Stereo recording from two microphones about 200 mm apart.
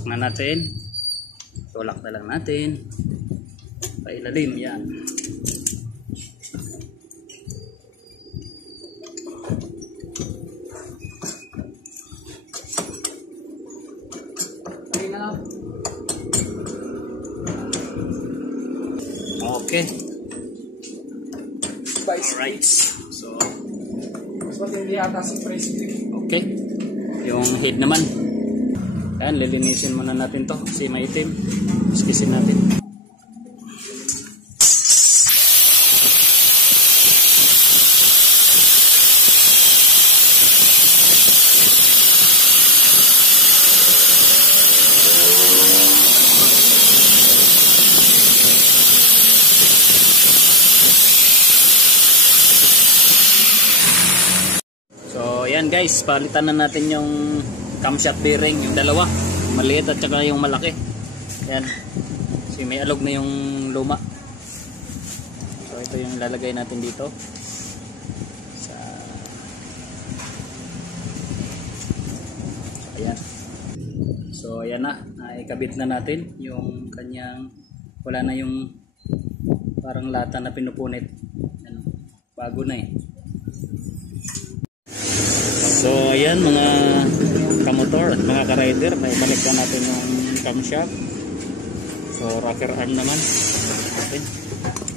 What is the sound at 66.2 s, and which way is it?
Speech, 25° left (ahead or behind).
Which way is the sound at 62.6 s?
25° left (ahead or behind).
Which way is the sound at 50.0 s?
Centre (ahead or behind).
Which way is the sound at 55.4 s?
30° left (ahead or behind).